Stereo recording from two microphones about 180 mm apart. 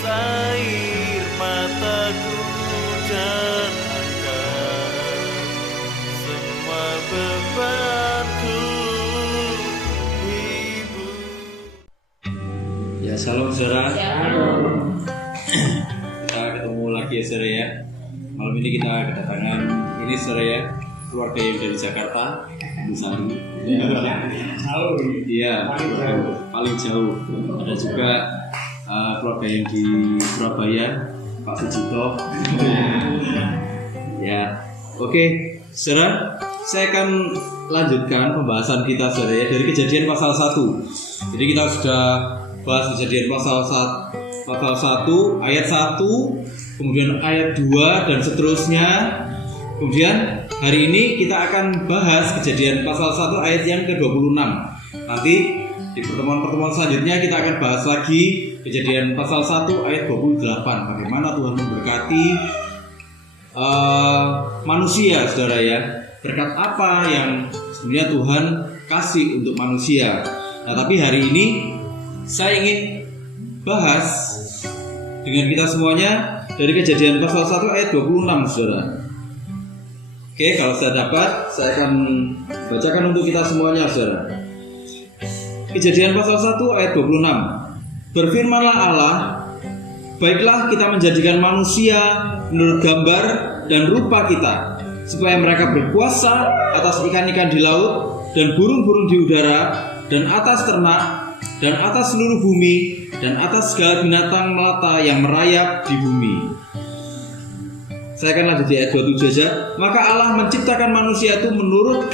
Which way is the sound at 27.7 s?
35° left (ahead or behind).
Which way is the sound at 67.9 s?
40° left (ahead or behind).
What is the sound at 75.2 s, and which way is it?
A man's voice, 35° left (ahead or behind).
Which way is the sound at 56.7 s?
40° left (ahead or behind).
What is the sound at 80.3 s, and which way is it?
A man's voice, 40° left (ahead or behind).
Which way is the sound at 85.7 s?
40° left (ahead or behind).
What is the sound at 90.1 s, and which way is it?
Speech, 45° left (ahead or behind).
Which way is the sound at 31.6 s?
Centre (ahead or behind).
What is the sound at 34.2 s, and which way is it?
A man's voice, 40° left (ahead or behind).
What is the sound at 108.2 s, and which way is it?
A man's voice, 45° left (ahead or behind).